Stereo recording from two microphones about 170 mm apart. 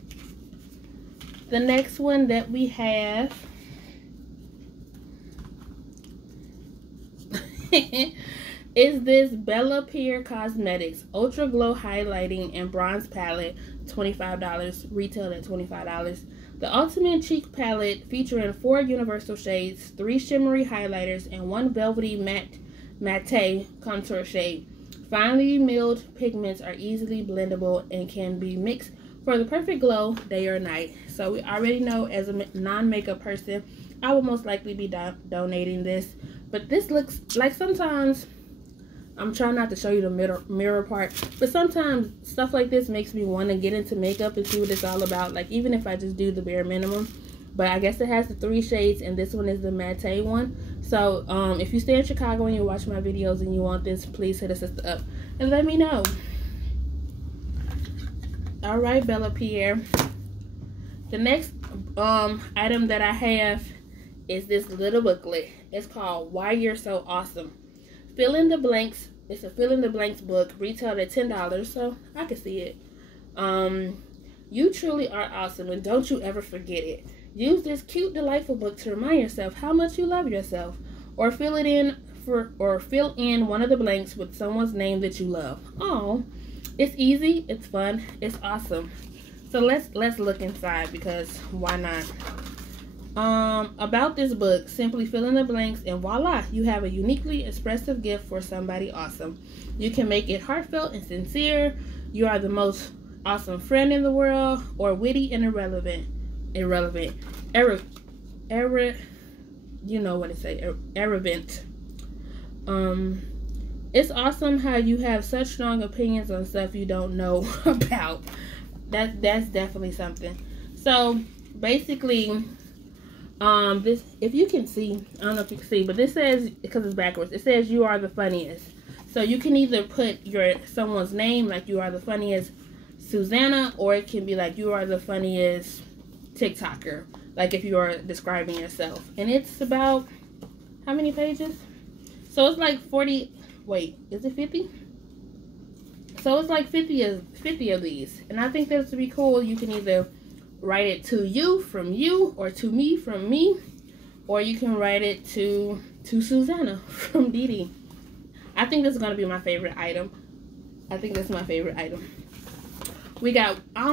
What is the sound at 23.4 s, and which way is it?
Speech, 10° right (ahead or behind).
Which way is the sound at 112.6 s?
10° right (ahead or behind).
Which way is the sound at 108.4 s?
15° right (ahead or behind).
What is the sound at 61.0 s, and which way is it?
A woman's voice, 10° right (ahead or behind).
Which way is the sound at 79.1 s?
10° right (ahead or behind).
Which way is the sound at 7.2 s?
10° right (ahead or behind).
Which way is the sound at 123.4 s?
10° right (ahead or behind).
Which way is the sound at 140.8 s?
10° right (ahead or behind).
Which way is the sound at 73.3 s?
15° right (ahead or behind).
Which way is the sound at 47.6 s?
15° right (ahead or behind).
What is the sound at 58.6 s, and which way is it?
A woman's voice, 15° right (ahead or behind).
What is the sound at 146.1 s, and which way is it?
Speech, 15° right (ahead or behind).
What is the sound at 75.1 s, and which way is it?
Speech, 10° right (ahead or behind).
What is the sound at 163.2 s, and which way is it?
Speech, 15° right (ahead or behind).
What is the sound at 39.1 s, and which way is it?
Speech, 15° right (ahead or behind).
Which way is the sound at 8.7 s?
5° right (ahead or behind).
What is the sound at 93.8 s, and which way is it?
Speech, 15° right (ahead or behind).